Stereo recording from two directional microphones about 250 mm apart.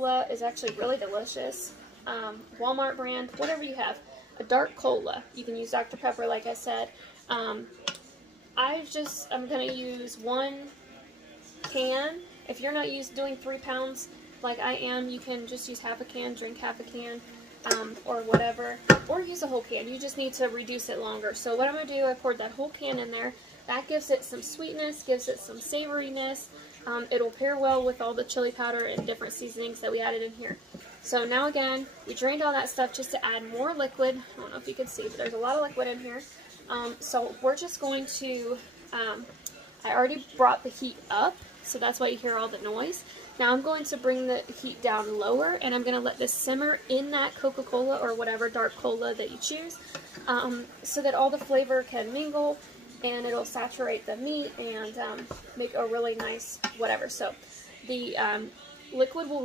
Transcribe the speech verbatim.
is actually really delicious. Um, Walmart brand, whatever you have. A dark cola. You can use Doctor Pepper, like I said. Um, I just, I'm going to use one can. If you're not used doing three pounds like I am, you can just use half a can, drink half a can, um, or whatever. Or use a whole can. You just need to reduce it longer. So what I'm going to do, I poured that whole can in there. That gives it some sweetness, gives it some savoriness. Um, it'll pair well with all the chili powder and different seasonings that we added in here. So now again, we drained all that stuff just to add more liquid. I don't know if you can see, but there's a lot of liquid in here. Um, so we're just going to, um, I already brought the heat up, so that's why you hear all the noise. Now I'm going to bring the heat down lower, and I'm going to let this simmer in that Coca-Cola or whatever dark cola that you choose, um, so that all the flavor can mingle, and it'll saturate the meat and um, make a really nice whatever. So the um, liquid will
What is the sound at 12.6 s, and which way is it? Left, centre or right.
Speech, centre.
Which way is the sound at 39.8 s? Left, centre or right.
Centre.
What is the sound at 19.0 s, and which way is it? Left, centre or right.
Speech, centre.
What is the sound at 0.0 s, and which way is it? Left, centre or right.
Speech, centre.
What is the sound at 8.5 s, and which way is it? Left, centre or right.
Speech, centre.